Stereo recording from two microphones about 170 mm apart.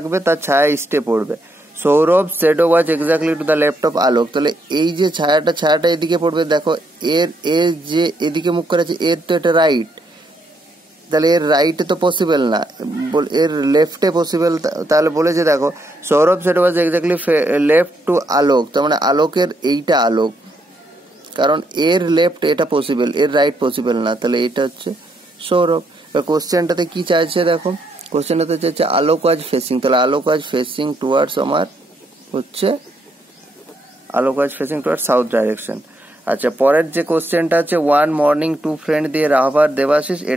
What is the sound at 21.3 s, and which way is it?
Speech, 25° right (ahead or behind).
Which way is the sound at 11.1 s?
25° right (ahead or behind).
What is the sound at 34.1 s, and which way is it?
Speech, 10° right (ahead or behind).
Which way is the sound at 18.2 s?
25° right (ahead or behind).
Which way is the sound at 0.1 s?
15° right (ahead or behind).